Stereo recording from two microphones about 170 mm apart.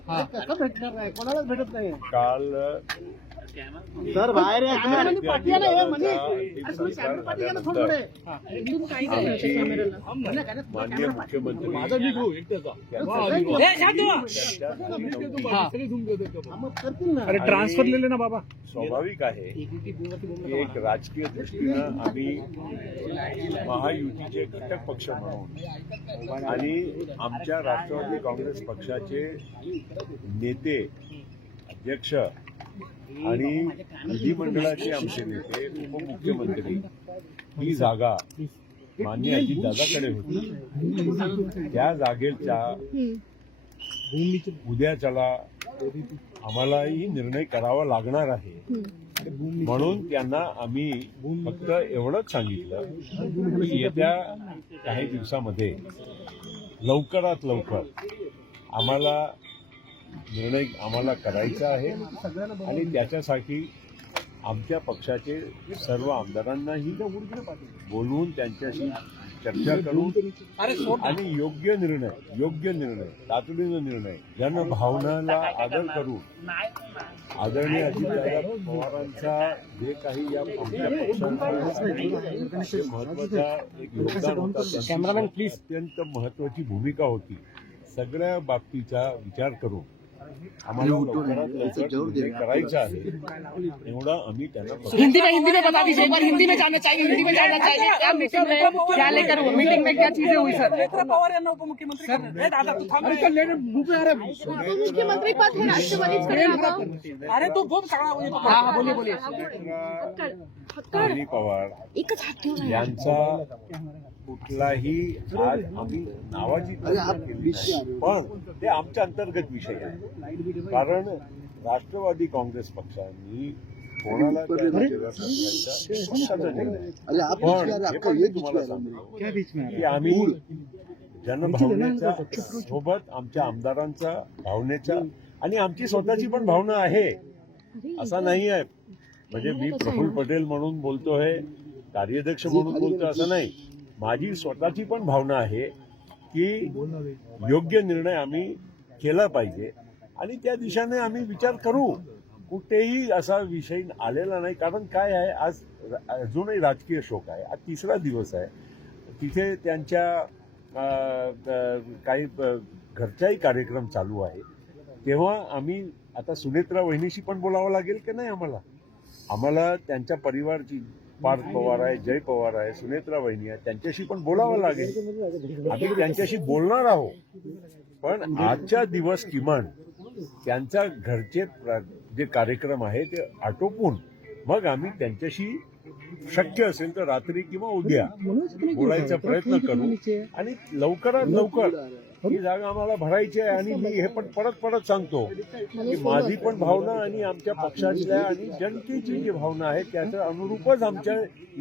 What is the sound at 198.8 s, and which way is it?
Speech, 15° left (ahead or behind).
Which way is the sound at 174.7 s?
40° right (ahead or behind).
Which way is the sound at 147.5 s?
20° left (ahead or behind).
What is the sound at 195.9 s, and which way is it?
Speech, 15° left (ahead or behind).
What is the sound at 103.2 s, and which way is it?
Speech, 70° left (ahead or behind).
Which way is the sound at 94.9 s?
50° left (ahead or behind).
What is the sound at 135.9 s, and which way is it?
A man's voice, 35° left (ahead or behind).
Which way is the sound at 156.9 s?
20° left (ahead or behind).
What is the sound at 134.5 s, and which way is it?
Speech, 25° left (ahead or behind).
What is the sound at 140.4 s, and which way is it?
A man's voice, 35° left (ahead or behind).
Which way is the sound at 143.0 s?
35° left (ahead or behind).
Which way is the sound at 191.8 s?
15° right (ahead or behind).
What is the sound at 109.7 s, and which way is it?
Speech, 10° left (ahead or behind).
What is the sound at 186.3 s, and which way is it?
Speech, 15° left (ahead or behind).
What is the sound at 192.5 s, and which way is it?
Speech, 15° left (ahead or behind).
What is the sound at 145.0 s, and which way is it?
Speech, 20° left (ahead or behind).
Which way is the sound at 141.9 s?
25° left (ahead or behind).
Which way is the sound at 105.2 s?
45° right (ahead or behind).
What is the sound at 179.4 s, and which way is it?
Speech, 30° left (ahead or behind).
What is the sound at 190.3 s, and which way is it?
Speech, 15° left (ahead or behind).